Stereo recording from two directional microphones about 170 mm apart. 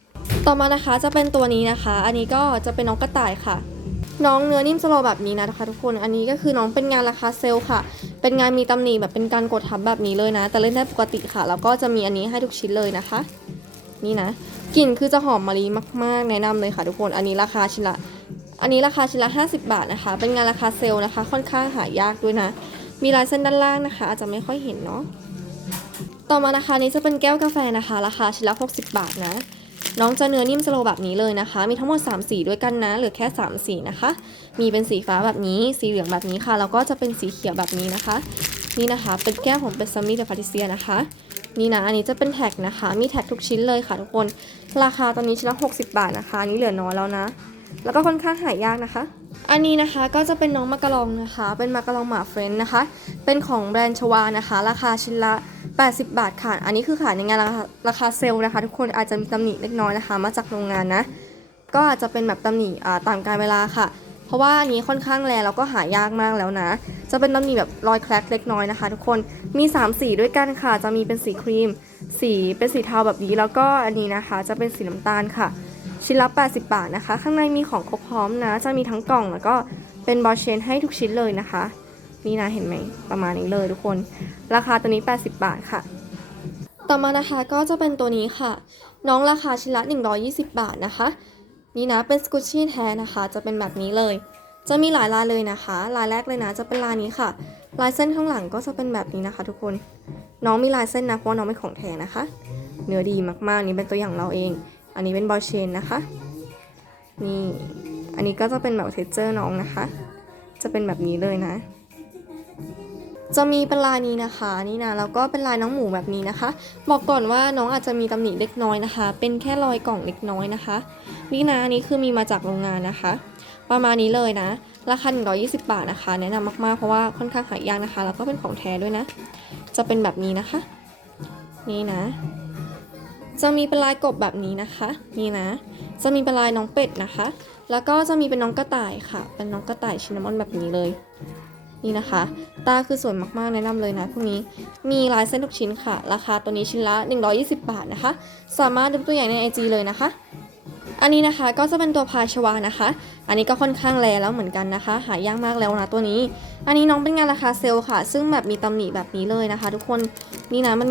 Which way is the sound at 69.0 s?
15° right (ahead or behind).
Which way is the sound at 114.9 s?
15° right (ahead or behind).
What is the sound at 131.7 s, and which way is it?
A woman's voice, 30° right (ahead or behind).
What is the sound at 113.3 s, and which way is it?
A woman's voice, 20° right (ahead or behind).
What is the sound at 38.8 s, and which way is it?
A woman's voice, 30° right (ahead or behind).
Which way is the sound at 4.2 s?
20° right (ahead or behind).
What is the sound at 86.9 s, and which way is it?
A woman's voice, 25° right (ahead or behind).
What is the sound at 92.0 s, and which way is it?
A woman's voice, 20° right (ahead or behind).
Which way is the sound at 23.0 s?
30° right (ahead or behind).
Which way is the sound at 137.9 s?
25° right (ahead or behind).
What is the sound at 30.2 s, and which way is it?
Speech, 25° right (ahead or behind).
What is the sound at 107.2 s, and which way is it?
A woman's voice, 15° right (ahead or behind).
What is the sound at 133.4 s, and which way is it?
A woman's voice, 35° right (ahead or behind).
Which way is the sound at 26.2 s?
30° right (ahead or behind).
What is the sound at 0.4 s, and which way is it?
A woman's voice, 30° right (ahead or behind).